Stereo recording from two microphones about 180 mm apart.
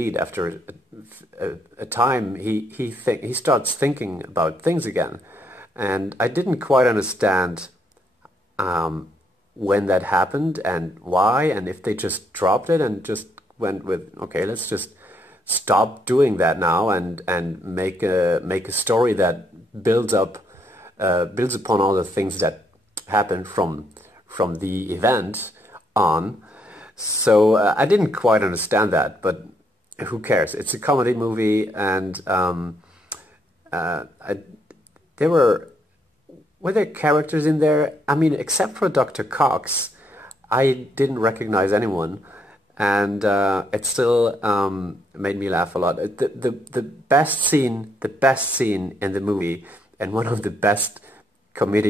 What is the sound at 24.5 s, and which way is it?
Speech, 10° right (ahead or behind).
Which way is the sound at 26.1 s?
5° right (ahead or behind).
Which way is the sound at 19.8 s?
15° right (ahead or behind).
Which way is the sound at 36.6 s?
5° right (ahead or behind).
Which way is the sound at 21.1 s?
20° right (ahead or behind).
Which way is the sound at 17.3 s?
15° right (ahead or behind).